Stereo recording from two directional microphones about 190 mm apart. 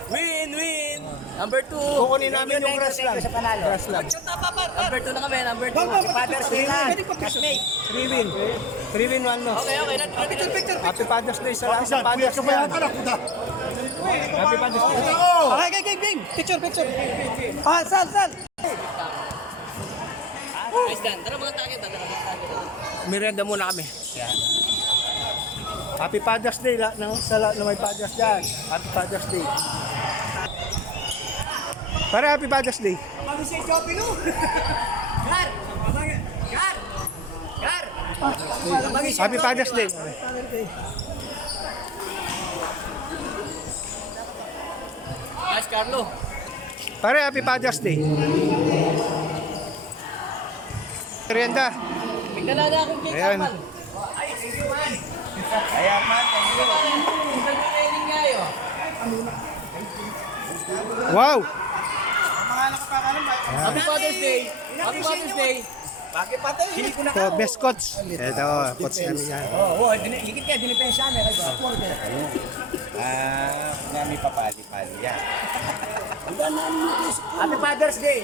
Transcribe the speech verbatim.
Win, win. Number two. Kukunin namin yung crush lang. Sa panalo. Crush lang. Number two na kami, number two. Si Father's Day lang. Cashmate. Three win. Three win, one loss. Okay, okay. Picture, picture. Happy Father's Day sa lahat. Sa Father's Day. Happy Father's Day. Okay, okay, okay, Bing. Picture, picture. Ah, sal, sal. Nice done. Tara mga target. Merienda muna kami. Happy Father's Day la, no? Sa lahat na may Father's dyan. Happy Father's Day. Para Happy Father's Day. Pagod si Jopi, no? Gar! Gar! Gar! Happy Father's Day. Nice, Carlo. Para Happy Father's Day. Merienda. Tignan na akong cake, Carman. Ay, thank you, man. Ayan, man. Thank you. Tignan mo training ngayon. Wow! Happy Father's Day. Happy Father's Day. Bakit patay? Hindi ko na ako. Best coach. Ito, coach namin yan. Oo, higit ka, dinipensyahan. Ah, nga may papali-pali yan. Happy Father's Day.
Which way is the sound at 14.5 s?
40° left (ahead or behind).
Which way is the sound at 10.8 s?
15° left (ahead or behind).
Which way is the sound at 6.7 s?
5° left (ahead or behind).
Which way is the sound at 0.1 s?
15° right (ahead or behind).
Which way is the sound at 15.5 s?
20° right (ahead or behind).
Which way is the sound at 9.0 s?
15° left (ahead or behind).